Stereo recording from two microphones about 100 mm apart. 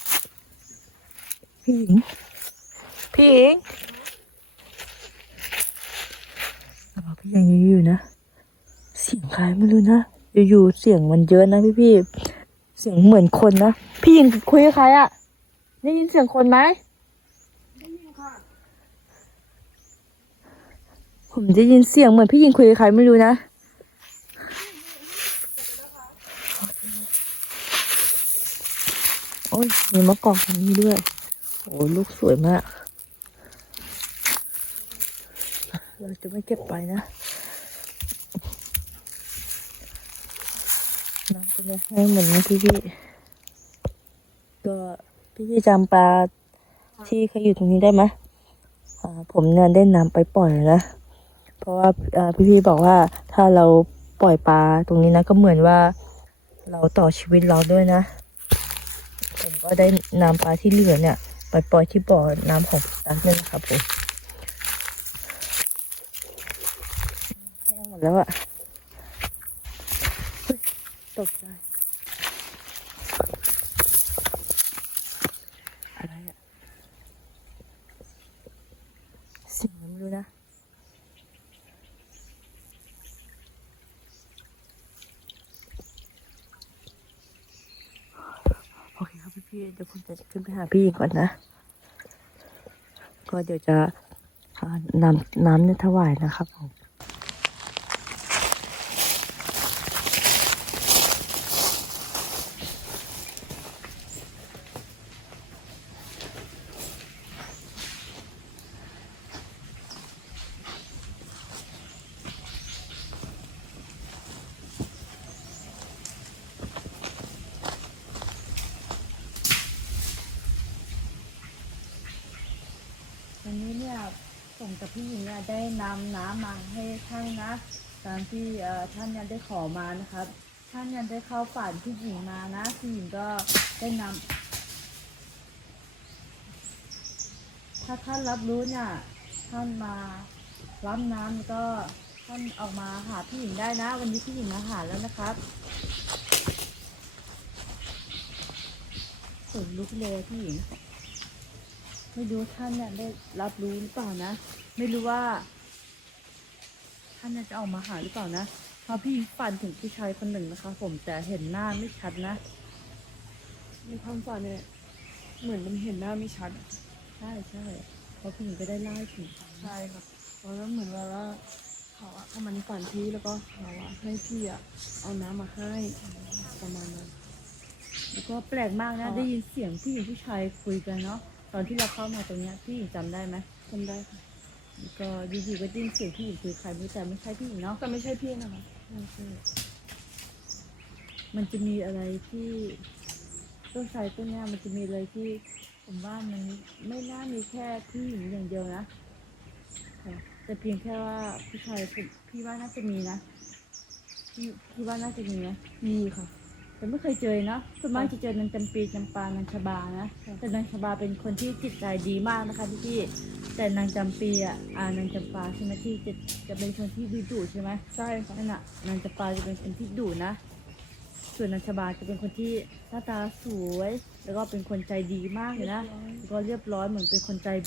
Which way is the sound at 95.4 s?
Centre (ahead or behind).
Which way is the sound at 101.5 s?
50° right (ahead or behind).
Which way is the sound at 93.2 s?
5° left (ahead or behind).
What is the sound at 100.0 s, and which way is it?
Walk, 85° right.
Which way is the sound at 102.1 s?
25° right (ahead or behind).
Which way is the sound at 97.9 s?
15° left (ahead or behind).